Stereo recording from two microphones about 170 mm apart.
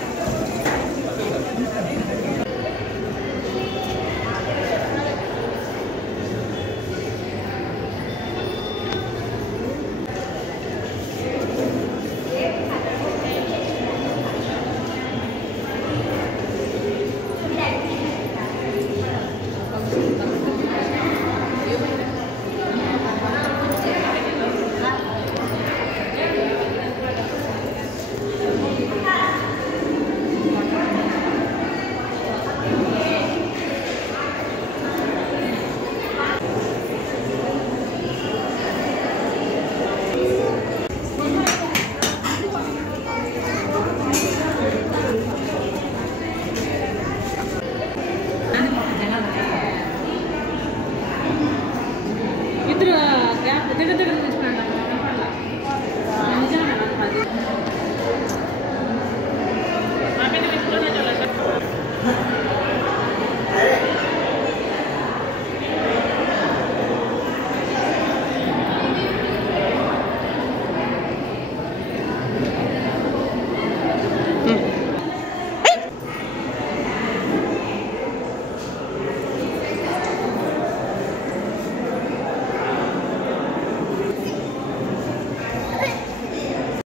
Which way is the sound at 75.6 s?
5° left (ahead or behind).